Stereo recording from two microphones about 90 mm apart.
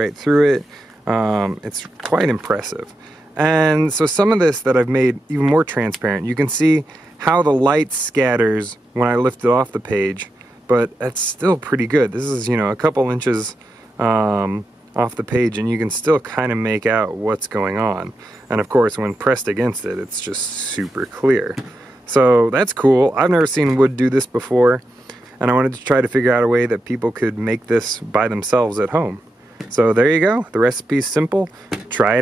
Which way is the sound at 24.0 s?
10° left (ahead or behind).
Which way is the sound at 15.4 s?
40° right (ahead or behind).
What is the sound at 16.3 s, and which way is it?
Speech, 25° right (ahead or behind).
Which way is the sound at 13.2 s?
50° right (ahead or behind).